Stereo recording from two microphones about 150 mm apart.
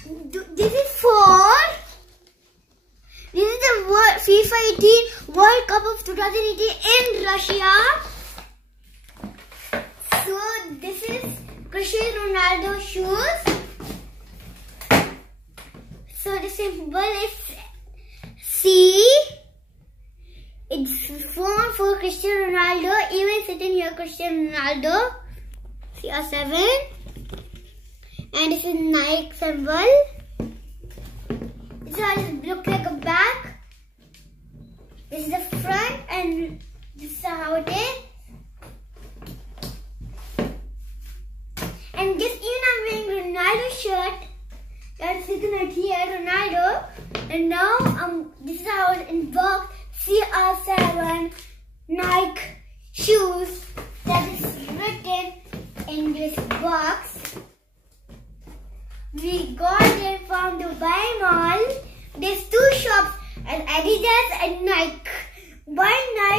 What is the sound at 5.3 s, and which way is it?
A child's voice, 10° right (ahead or behind).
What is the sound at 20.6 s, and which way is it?
A child's voice, 10° right (ahead or behind).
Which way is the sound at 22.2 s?
5° right (ahead or behind).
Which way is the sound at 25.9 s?
20° right (ahead or behind).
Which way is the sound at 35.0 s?
Centre (ahead or behind).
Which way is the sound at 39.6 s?
5° right (ahead or behind).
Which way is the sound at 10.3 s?
10° right (ahead or behind).